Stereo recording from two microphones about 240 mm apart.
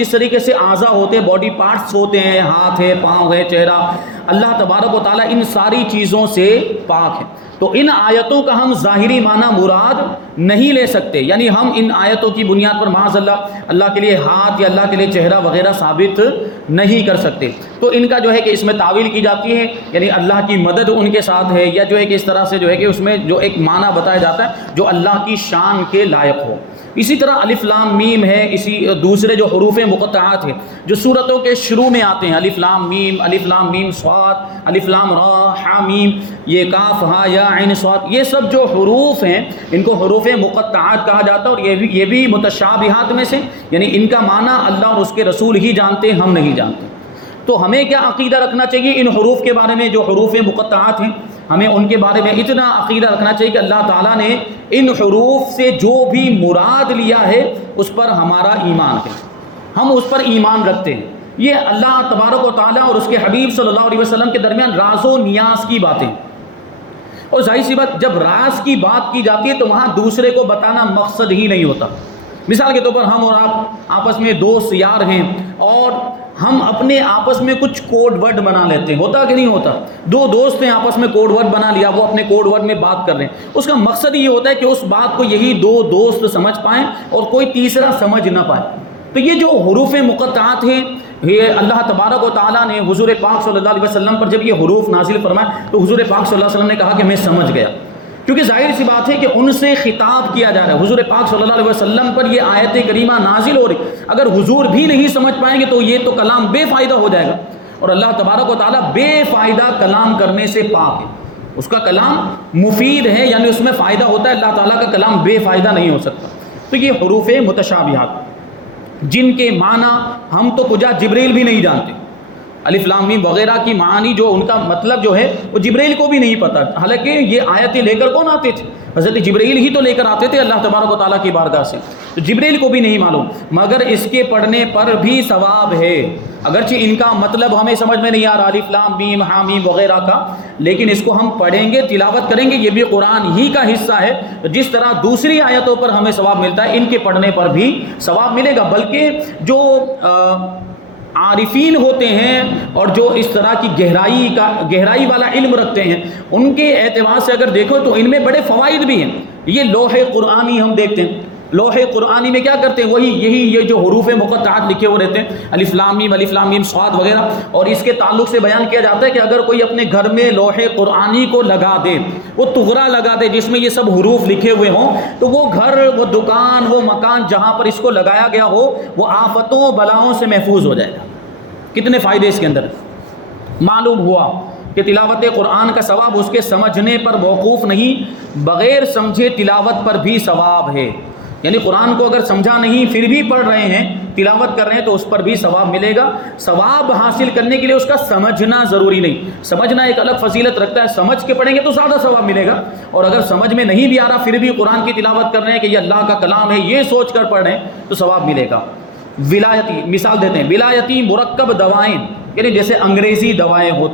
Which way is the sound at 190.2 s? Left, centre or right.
Left.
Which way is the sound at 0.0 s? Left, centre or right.
Left.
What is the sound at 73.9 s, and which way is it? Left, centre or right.
A man's voice, left.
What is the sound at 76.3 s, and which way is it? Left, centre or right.
A man's voice, left.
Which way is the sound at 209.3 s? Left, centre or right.
Left.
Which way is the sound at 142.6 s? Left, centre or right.
Left.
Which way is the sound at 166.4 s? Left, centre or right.
Left.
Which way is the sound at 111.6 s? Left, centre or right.
Left.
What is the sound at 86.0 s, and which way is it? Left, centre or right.
A man's voice, left.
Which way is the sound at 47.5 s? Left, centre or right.
Left.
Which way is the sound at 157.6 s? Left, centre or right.
Left.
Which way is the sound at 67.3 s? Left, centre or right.
Left.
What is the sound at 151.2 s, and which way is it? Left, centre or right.
A man's voice, left.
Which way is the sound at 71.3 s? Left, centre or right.
Left.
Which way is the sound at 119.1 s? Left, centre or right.
Left.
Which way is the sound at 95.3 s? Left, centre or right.
Left.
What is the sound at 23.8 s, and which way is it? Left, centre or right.
A man's voice, left.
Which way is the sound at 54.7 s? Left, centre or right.
Left.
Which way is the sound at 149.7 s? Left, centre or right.
Left.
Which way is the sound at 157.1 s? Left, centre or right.
Left.